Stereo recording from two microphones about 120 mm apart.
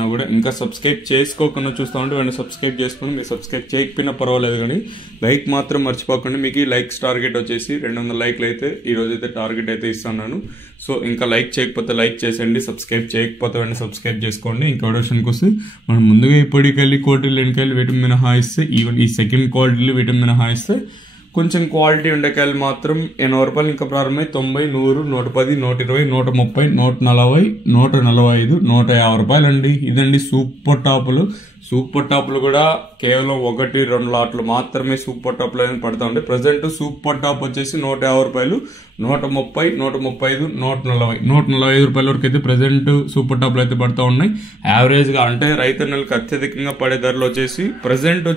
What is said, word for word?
కూడా ఇంకా సబ్స్క్రైబ్ చేసుకోకుండా చూస్తూ ఉంటే వెంటనే సబ్స్క్రైబ్ చేసుకుని, మీరు సబ్స్క్రైబ్ చేయకపోయినా పర్వాలేదు కానీ లైక్ మాత్రం మర్చిపోకండి. మీకు లైక్స్ టార్గెట్ వచ్చేసి రెండు వందల లైక్లు అయితే ఈరోజు అయితే టార్గెట్ అయితే ఇస్తున్నాను. సో ఇంకా లైక్ చేయకపోతే లైక్ చేసేయండి, సబ్స్క్రైబ్ చేయకపోతే వెంటనే సబ్స్క్రైబ్ చేసుకోండి. ఇంకా విషయానికి వస్తే మనం ముందుగా ఈ పొడికెళ్ళి కోటిలు వెనకాయలు విటమిన్ మినహాయిస్తే, ఈవెన్ ఈ సెకండ్ క్వాలిటీలు విటమిన్ మినహాయిస్తే కొంచెం క్వాలిటీ ఉండకాయలు మాత్రం ఎనభై రూపాయలు ఇంకా ప్రారంభమై తొంభై, నూరు, నూట పది, నూట ఇరవై, నూట ముప్పై, నూట నలభై, నూట నలభై ఐదు, నూట యాభై రూపాయలు అండి. ఇదండి సూపర్ టాపులు. సూపర్ టాపులు కూడా కేవలం ఒకటి రెండు లాట్లు మాత్రమే సూపర్ టాప్లు అనేది పడతా ఉంటాయి. ప్రజెంట్ సూపర్ టాప్ వచ్చేసి నూట యాభై రూపాయలు, నూట ముప్పై, నూట ముప్పై ఐదు, నూట నలభై, నూట నలభై ఐదు రూపాయల వరకు అయితే ప్రజెంట్ సూపర్ టాప్లు అయితే పడతా ఉన్నాయి. యావరేజ్ గా అంటే రైతన్నలకు అత్యధికంగా పడే ధరలు వచ్చేసి ప్రజెంట్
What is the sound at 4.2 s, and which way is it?
Speech, 50° left (ahead or behind).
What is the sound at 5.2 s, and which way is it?
Speech, 30° left (ahead or behind).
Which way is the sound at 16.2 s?
35° left (ahead or behind).